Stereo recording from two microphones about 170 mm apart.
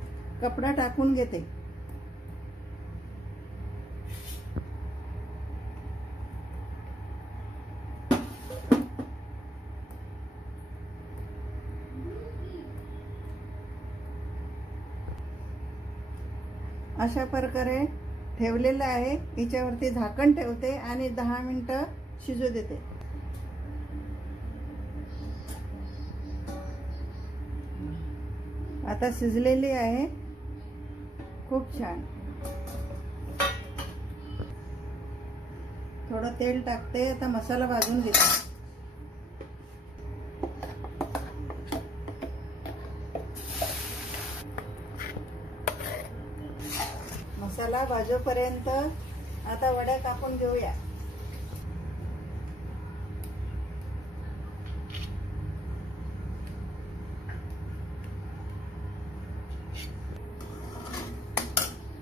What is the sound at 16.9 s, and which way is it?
A woman's voice, 15° right (ahead or behind).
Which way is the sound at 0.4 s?
25° left (ahead or behind).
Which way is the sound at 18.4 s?
Centre (ahead or behind).